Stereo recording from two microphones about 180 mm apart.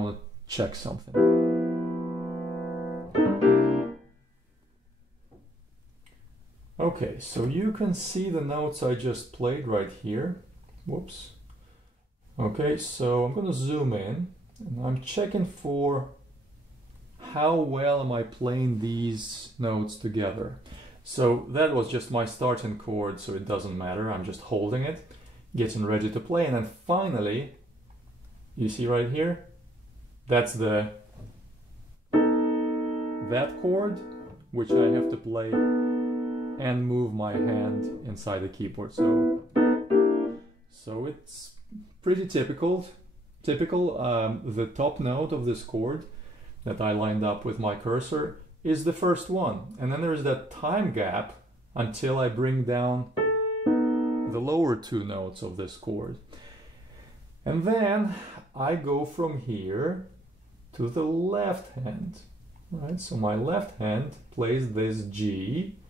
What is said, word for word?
I want to check something. Okay, so you can see the notes I just played right here. Whoops. Okay, so I'm going to zoom in and I'm checking for how well am I playing these notes together. So that was just my starting chord, so it doesn't matter. I'm just holding it, getting ready to play, and then finally, you see right here, that's the that chord, which I have to play and move my hand inside the keyboard. So, so it's pretty typical. Typical. Um, the top note of this chord that I lined up with my cursor is the first one, and then there's that time gap until I bring down the lower two notes of this chord. And then I go from here to the left hand, right? So my left hand plays this G,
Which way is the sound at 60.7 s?
25° right (ahead or behind).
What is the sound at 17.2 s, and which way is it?
Speech, 30° right (ahead or behind).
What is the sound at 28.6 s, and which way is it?
Speech, 40° right (ahead or behind).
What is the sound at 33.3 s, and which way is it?
Speech, 25° right (ahead or behind).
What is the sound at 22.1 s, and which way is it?
Speech, 30° right (ahead or behind).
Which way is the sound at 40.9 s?
25° right (ahead or behind).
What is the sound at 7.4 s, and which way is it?
Speech, 35° right (ahead or behind).